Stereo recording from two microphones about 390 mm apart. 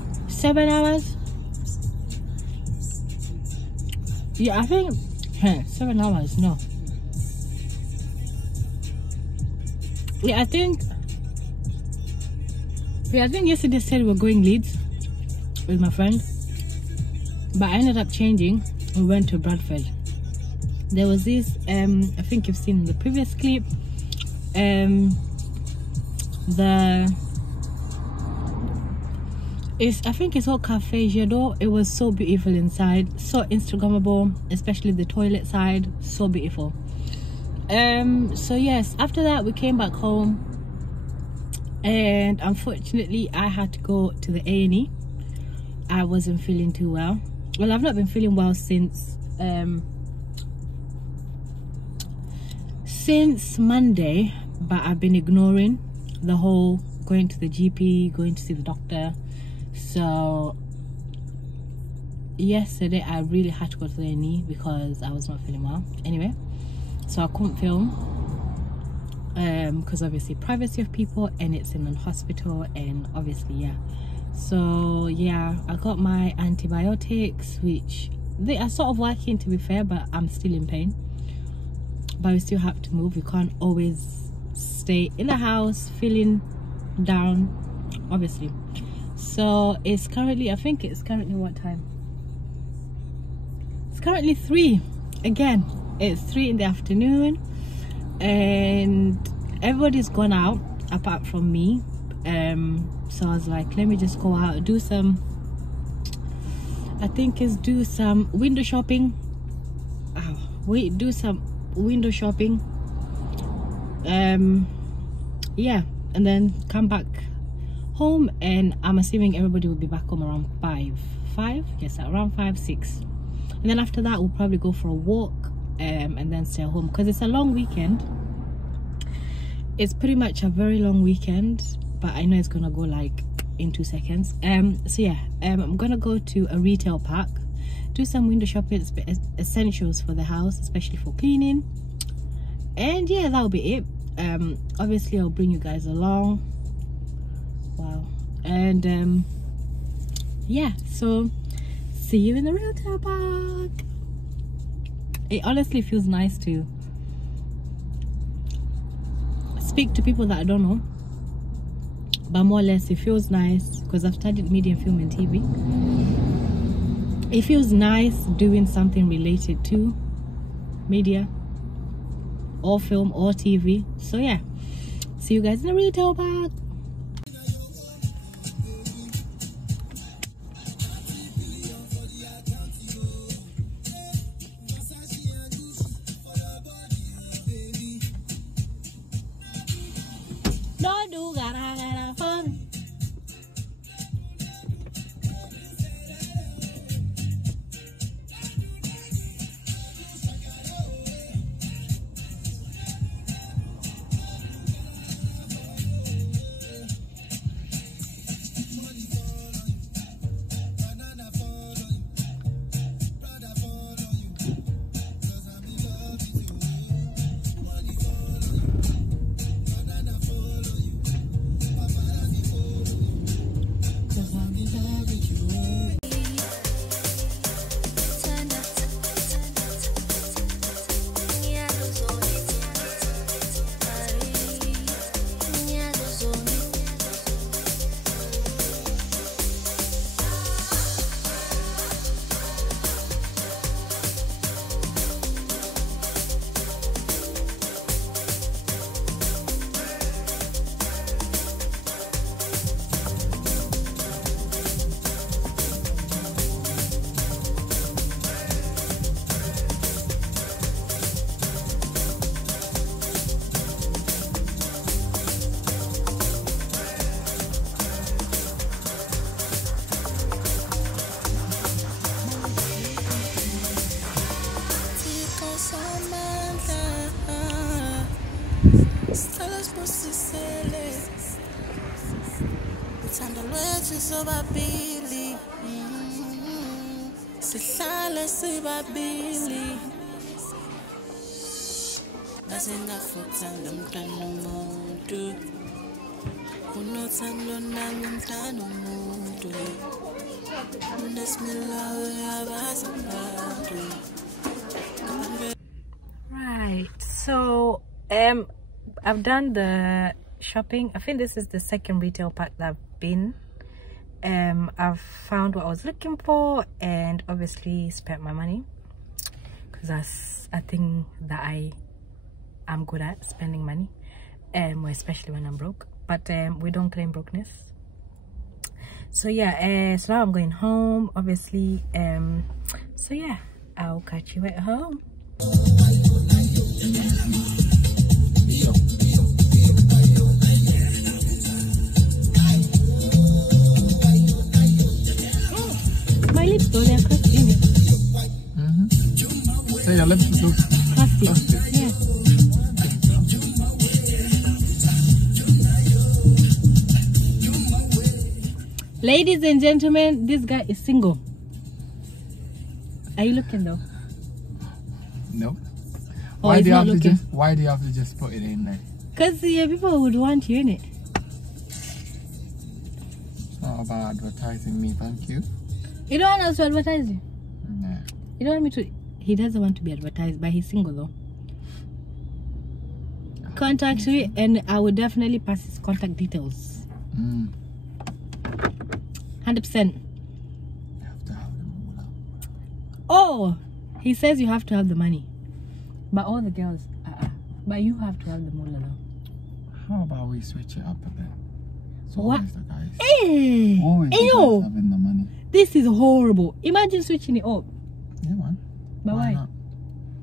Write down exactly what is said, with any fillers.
Seven hours? Yeah, I think huh, seven hours, no. Yeah, I think Yeah, I think yesterday said we were going Leeds with my friend. But I ended up changing. We went to Bradford. There was this, um, I think you've seen in the previous clip, um, the, it's, I think it's called Cafe Jadot. It was so beautiful inside, so Instagrammable, especially the toilet side, so beautiful. Um, so yes, after that we came back home, and unfortunately I had to go to the A and E. I wasn't feeling too well. Well, I've not been feeling well since um since Monday, but I've been ignoring the whole going to the G P, going to see the doctor. So yesterday I really had to go to the A and E because I was not feeling well anyway, so I couldn't film um because obviously privacy of people, and it's in a hospital, and obviously yeah. So yeah, I got my antibiotics, which they are sort of working, to be fair, but I'm still in pain. But we still have to move. We can't always stay in the house feeling down, obviously. So it's currently, I think it's currently what time? It's currently three. Again, it's three in the afternoon, and everybody's gone out apart from me. Um so I was like, let me just go out, do some, I think is do some window shopping. Oh, wait, do some window shopping. Um yeah, and then come back home, and I'm assuming everybody will be back home around five five yes, around five six, and then after that we'll probably go for a walk, um and then stay home because it's a long weekend. It's pretty much a very long weekend, but I know it's gonna go like in two seconds. Um so yeah, um I'm gonna go to a retail park, do some window shopping, essentials for the house, especially for cleaning, and yeah, that'll be it. Um obviously I'll bring you guys along. Wow. And um yeah, so see you in the retail park. It honestly feels nice to speak to people that I don't know, but more or less it feels nice because I've studied media, film and T V. It feels nice doing something related to media or film or T V. So yeah, see you guys in the retail park. Thanda lwethu sobabili sihlale sibabili ngaze ngafutha nomntwana umuntu unothando nangomntwana umuntu unesimilayo yabazabantu. Right, so um I've done the shopping. I think this is the second retail park that I've been. um I've found what I was looking for and obviously spent my money because that's a thing that I am good at, spending money, um especially when I'm broke, but um we don't claim brokenness. So yeah, uh, so now I'm going home obviously. Um so yeah, I'll catch you at home. My lips don't have crusty in it. Mm-hmm. So your lips look crusty. crusty. Yeah. Ladies and gentlemen, this guy is single. Are you looking though? No. Oh, why do you have looking? to just why do you have to just put it in there? Because yeah, people would want you in it. It's not about advertising me, thank you. You don't want us to advertise you? No. You don't want me to... He doesn't want to be advertised, but he's single though. Contact me and I will definitely pass his contact details. Mm. one hundred percent. You have to have them all up. Oh! He says you have to have the money. But all the girls... Uh-uh. But you have to have the moolah though. How about we switch it up a bit? So what? Always the guys. Hey! Always hey, the guys having the money. This is horrible. Imagine switching it up. Yeah, man. But why? why? Not?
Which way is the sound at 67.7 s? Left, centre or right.
Centre.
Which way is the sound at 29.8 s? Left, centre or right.
Centre.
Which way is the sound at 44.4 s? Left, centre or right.
Centre.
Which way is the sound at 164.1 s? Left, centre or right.
Centre.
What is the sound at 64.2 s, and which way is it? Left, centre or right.
Speech, centre.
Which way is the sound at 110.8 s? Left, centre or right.
Centre.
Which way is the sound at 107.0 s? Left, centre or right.
Centre.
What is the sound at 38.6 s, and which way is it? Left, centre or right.
A woman's voice, centre.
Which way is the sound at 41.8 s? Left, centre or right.
Centre.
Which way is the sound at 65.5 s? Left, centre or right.
Centre.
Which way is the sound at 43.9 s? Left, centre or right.
Centre.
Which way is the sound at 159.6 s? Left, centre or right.
Centre.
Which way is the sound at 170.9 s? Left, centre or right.
Centre.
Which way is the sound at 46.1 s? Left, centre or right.
Centre.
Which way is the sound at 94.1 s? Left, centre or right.
Centre.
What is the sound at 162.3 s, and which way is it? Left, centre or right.
A woman's voice, centre.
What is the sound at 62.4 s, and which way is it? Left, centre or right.
Speech, centre.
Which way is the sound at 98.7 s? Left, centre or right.
Centre.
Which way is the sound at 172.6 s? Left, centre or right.
Centre.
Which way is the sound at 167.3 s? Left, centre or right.
Centre.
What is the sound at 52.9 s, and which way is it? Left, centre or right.
Speech, centre.